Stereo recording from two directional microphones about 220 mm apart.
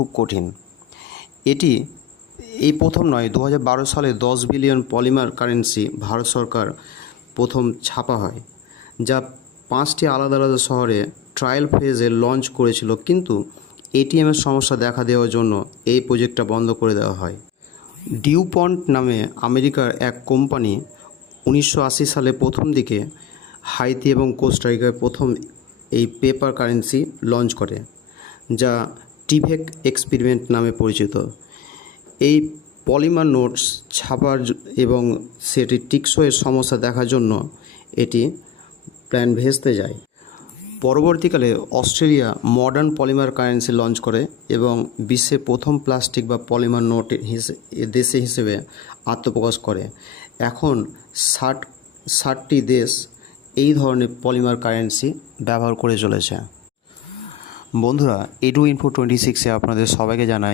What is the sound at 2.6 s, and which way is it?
Speech, 45° left (ahead or behind).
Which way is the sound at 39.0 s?
25° left (ahead or behind).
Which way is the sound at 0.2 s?
50° left (ahead or behind).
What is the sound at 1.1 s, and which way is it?
Cricket, 45° left (ahead or behind).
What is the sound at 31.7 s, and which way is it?
Cricket, 40° left (ahead or behind).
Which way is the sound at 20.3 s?
40° left (ahead or behind).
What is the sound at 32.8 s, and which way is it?
A man's voice, 40° left (ahead or behind).